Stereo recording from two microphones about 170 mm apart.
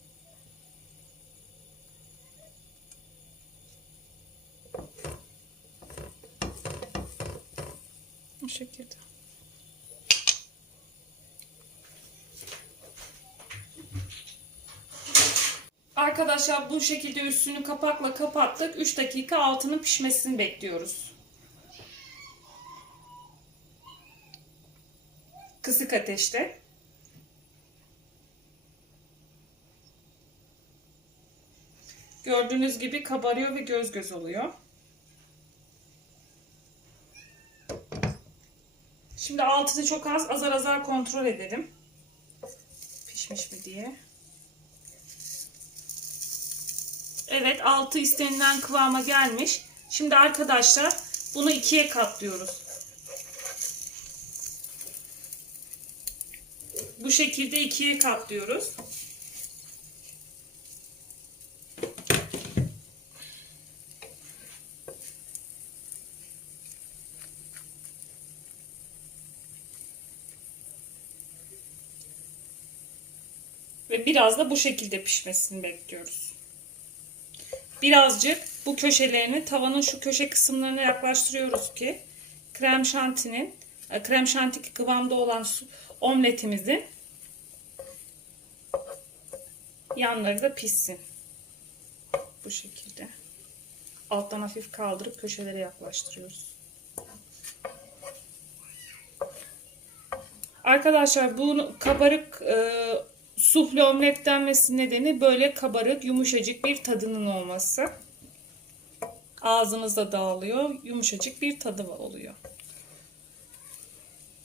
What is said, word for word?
Bu şekilde. Arkadaşlar bu şekilde üstünü kapakla kapattık. üç dakika altının pişmesini bekliyoruz. Kısık ateşte. Gördüğünüz gibi kabarıyor ve göz göz oluyor. Şimdi altını çok az azar azar kontrol edelim. Pişmiş mi diye. Evet, altı istenilen kıvama gelmiş. Şimdi arkadaşlar bunu ikiye katlıyoruz. Bu şekilde ikiye katlıyoruz. Ve biraz da bu şekilde pişmesini bekliyoruz. Birazcık bu köşelerini tavanın şu köşe kısımlarına yaklaştırıyoruz ki krem şantinin, krem şanti kıvamda olan omletimizin yanları da pişsin. Bu şekilde. Alttan hafif kaldırıp köşelere yaklaştırıyoruz. Arkadaşlar bu kabarık e, sufle omlet denmesinin nedeni böyle kabarık, yumuşacık bir tadının olması. Ağzınızda dağılıyor, yumuşacık bir tadı oluyor.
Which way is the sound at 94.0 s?
40° right (ahead or behind).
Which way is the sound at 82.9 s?
45° right (ahead or behind).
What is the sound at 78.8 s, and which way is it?
A woman's voice, 45° right (ahead or behind).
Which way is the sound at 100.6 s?
40° right (ahead or behind).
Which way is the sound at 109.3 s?
40° right (ahead or behind).